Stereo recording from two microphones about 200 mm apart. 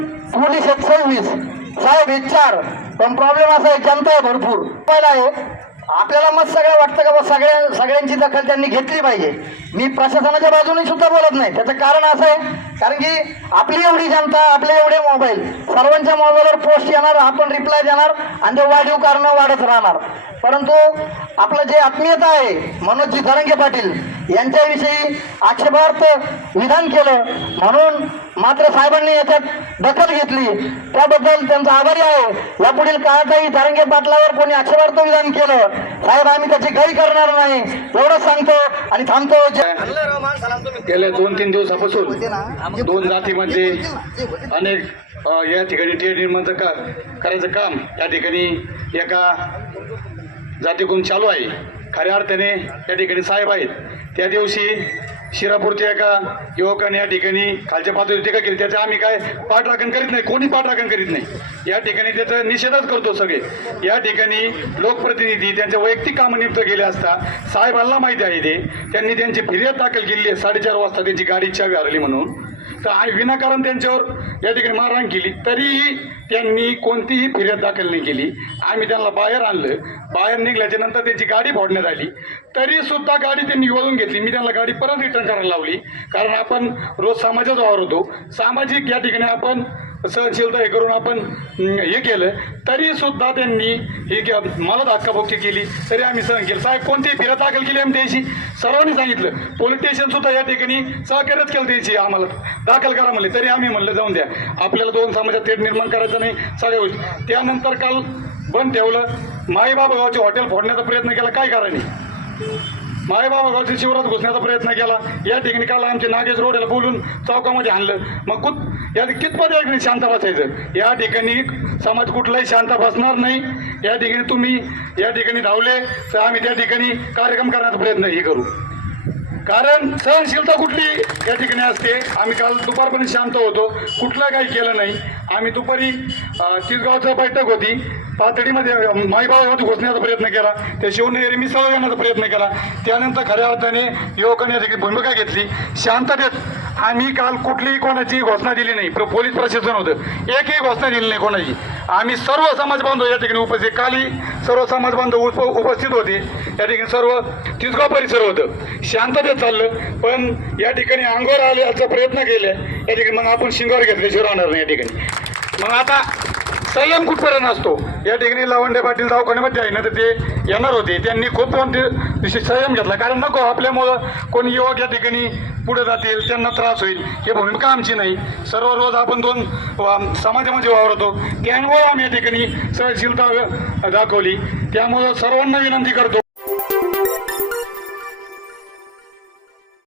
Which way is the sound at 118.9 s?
45° right (ahead or behind).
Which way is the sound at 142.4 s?
30° right (ahead or behind).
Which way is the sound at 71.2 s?
45° right (ahead or behind).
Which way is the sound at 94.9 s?
40° right (ahead or behind).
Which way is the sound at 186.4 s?
Centre (ahead or behind).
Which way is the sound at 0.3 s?
45° right (ahead or behind).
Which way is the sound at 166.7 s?
30° left (ahead or behind).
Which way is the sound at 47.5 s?
45° right (ahead or behind).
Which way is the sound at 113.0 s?
40° right (ahead or behind).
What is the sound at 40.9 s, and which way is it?
A man's voice, 50° right (ahead or behind).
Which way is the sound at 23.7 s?
40° right (ahead or behind).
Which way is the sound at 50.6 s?
45° right (ahead or behind).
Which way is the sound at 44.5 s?
45° right (ahead or behind).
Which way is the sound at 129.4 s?
45° right (ahead or behind).